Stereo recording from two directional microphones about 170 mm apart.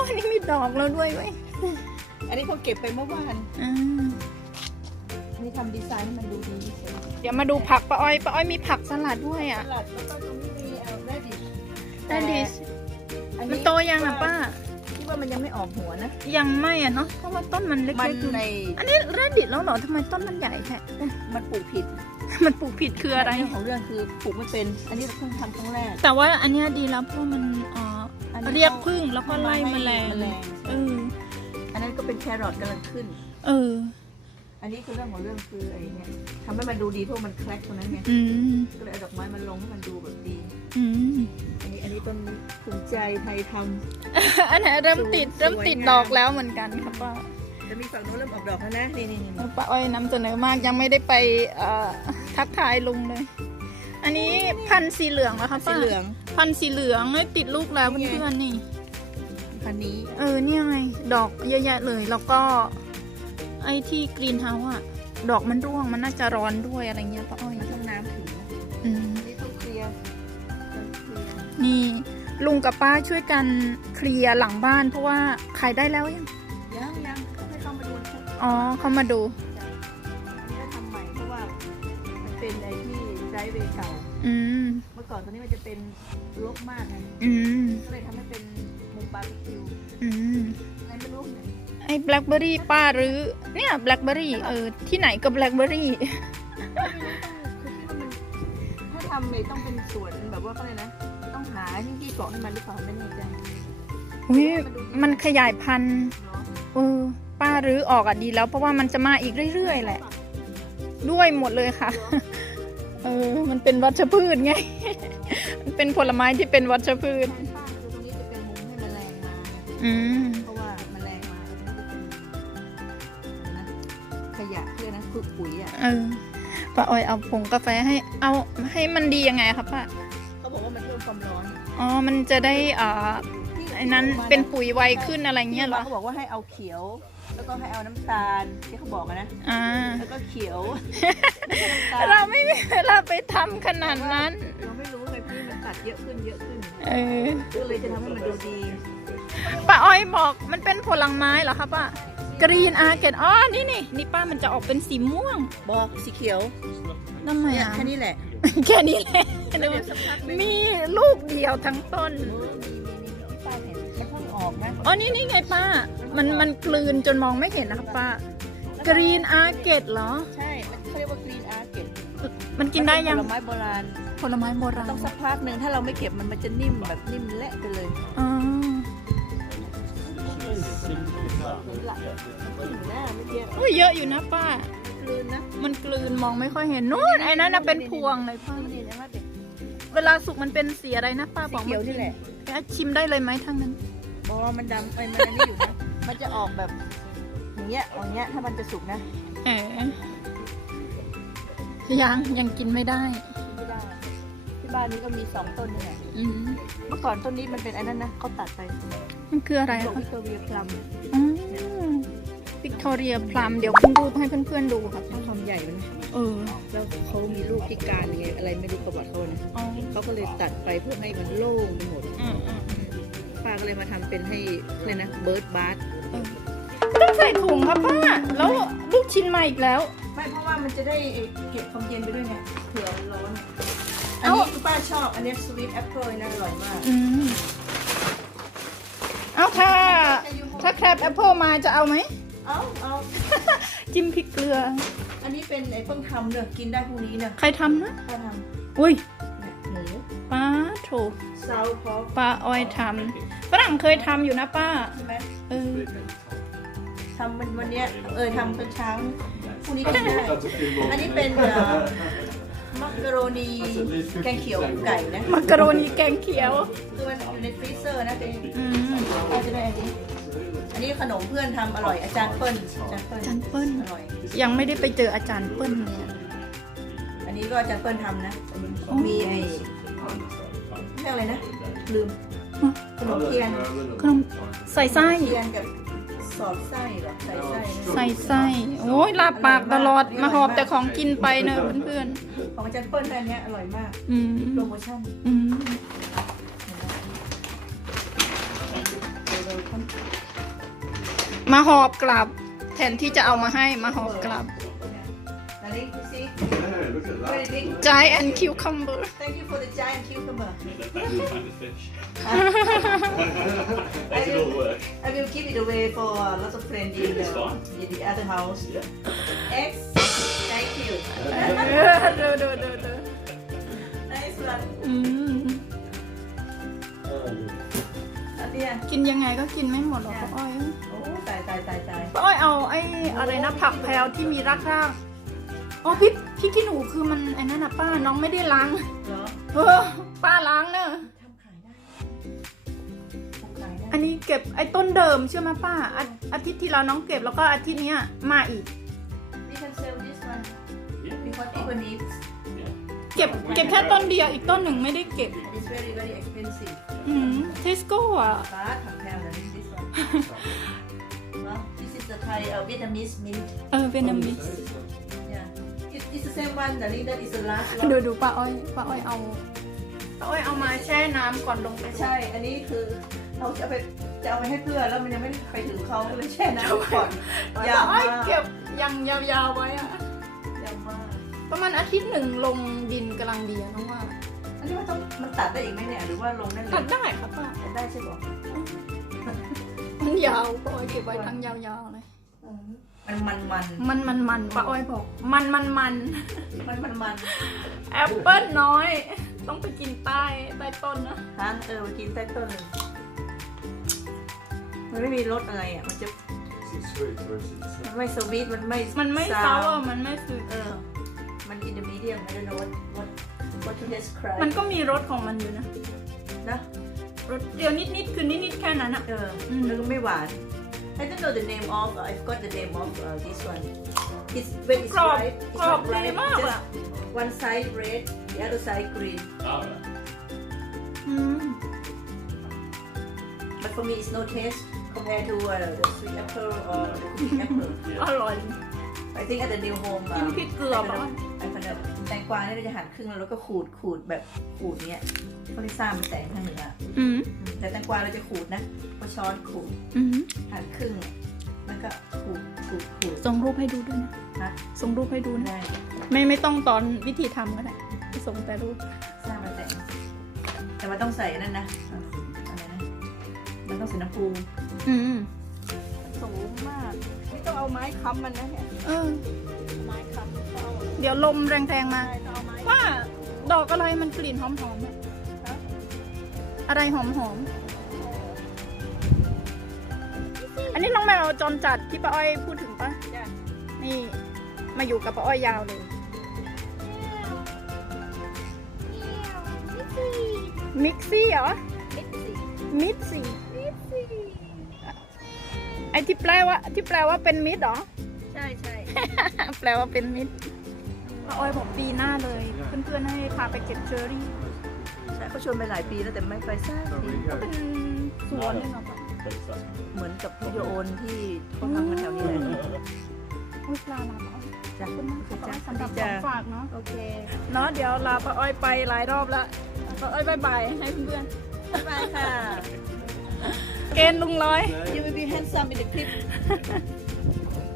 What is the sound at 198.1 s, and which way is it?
Speech, 15° right (ahead or behind).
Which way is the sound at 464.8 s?
20° right (ahead or behind).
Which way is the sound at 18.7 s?
15° right (ahead or behind).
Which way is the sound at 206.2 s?
25° right (ahead or behind).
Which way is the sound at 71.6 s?
25° right (ahead or behind).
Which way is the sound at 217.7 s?
60° right (ahead or behind).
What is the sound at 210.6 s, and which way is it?
Speech, 45° right (ahead or behind).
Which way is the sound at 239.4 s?
15° left (ahead or behind).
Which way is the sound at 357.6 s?
35° right (ahead or behind).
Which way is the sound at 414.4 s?
10° right (ahead or behind).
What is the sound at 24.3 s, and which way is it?
Speech, 30° left (ahead or behind).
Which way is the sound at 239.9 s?
15° left (ahead or behind).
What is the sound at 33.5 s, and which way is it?
Music, 35° right (ahead or behind).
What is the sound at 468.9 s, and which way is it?
Speech, 20° right (ahead or behind).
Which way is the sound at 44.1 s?
35° right (ahead or behind).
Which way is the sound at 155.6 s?
80° right.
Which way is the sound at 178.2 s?
15° right (ahead or behind).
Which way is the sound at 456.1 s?
15° right (ahead or behind).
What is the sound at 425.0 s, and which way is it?
A woman's voice, 5° right (ahead or behind).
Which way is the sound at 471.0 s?
15° right (ahead or behind).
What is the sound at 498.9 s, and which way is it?
A woman's voice, 10° right (ahead or behind).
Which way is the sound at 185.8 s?
30° right (ahead or behind).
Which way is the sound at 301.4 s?
5° left (ahead or behind).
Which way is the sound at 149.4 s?
5° right (ahead or behind).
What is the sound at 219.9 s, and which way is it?
Speech, 65° right (ahead or behind).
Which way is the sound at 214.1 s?
20° right (ahead or behind).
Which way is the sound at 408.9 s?
15° right (ahead or behind).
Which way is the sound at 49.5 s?
20° right (ahead or behind).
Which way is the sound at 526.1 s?
15° left (ahead or behind).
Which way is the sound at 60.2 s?
20° right (ahead or behind).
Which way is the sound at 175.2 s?
35° right (ahead or behind).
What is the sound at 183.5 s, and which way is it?
Speech, 50° right (ahead or behind).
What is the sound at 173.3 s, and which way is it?
Speech, 30° right (ahead or behind).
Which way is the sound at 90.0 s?
15° right (ahead or behind).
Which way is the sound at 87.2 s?
15° right (ahead or behind).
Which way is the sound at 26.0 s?
25° right (ahead or behind).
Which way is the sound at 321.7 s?
15° right (ahead or behind).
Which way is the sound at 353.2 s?
30° right (ahead or behind).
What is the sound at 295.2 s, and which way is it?
A woman's voice, 5° right (ahead or behind).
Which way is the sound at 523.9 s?
10° left (ahead or behind).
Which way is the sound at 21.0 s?
10° left (ahead or behind).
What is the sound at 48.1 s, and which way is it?
Music, 65° left (ahead or behind).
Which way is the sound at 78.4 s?
20° right (ahead or behind).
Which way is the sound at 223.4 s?
65° right (ahead or behind).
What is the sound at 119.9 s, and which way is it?
Music, 20° right (ahead or behind).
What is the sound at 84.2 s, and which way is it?
Music, 20° right (ahead or behind).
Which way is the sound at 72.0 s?
15° right (ahead or behind).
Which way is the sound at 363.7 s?
35° right (ahead or behind).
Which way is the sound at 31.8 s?
20° left (ahead or behind).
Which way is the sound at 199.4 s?
35° right (ahead or behind).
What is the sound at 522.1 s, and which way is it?
Speech, 10° right (ahead or behind).